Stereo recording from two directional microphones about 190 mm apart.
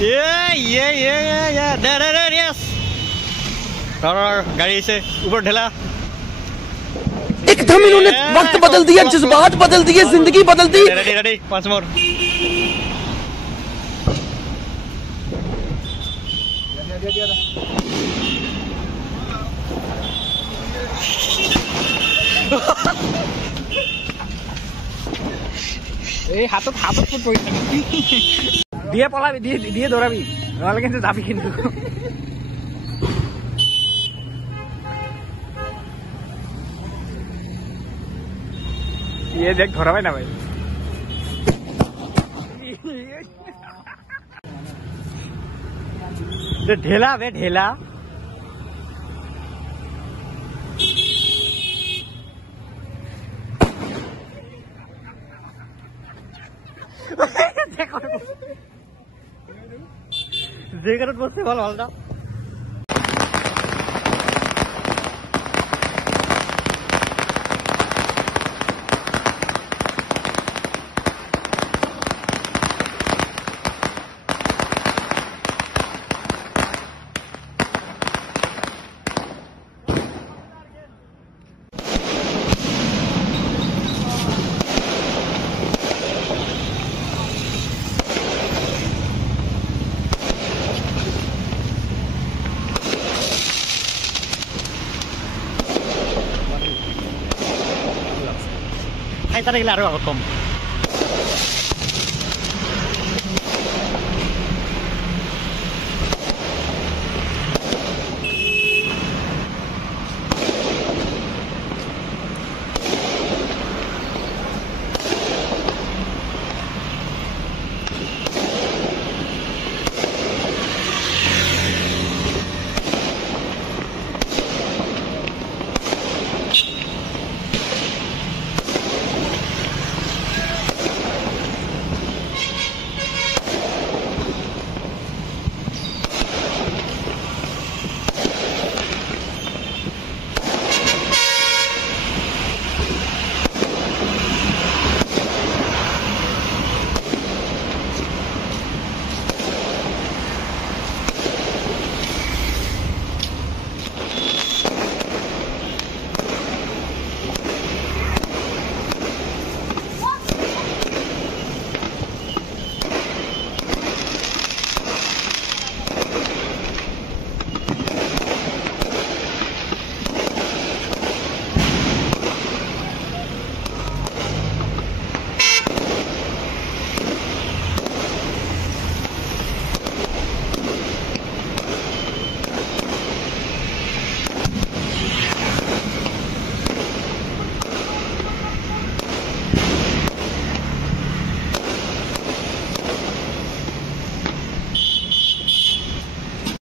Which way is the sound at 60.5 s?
10° left (ahead or behind).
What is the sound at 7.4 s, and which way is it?
A man's voice, centre (ahead or behind).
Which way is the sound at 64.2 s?
5° left (ahead or behind).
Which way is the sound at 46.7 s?
10° left (ahead or behind).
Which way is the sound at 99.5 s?
5° right (ahead or behind).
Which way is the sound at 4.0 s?
5° left (ahead or behind).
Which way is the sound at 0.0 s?
Centre (ahead or behind).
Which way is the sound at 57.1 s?
20° left (ahead or behind).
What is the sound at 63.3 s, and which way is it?
Firecracker, 5° left (ahead or behind).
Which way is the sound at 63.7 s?
25° left (ahead or behind).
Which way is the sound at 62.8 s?
5° left (ahead or behind).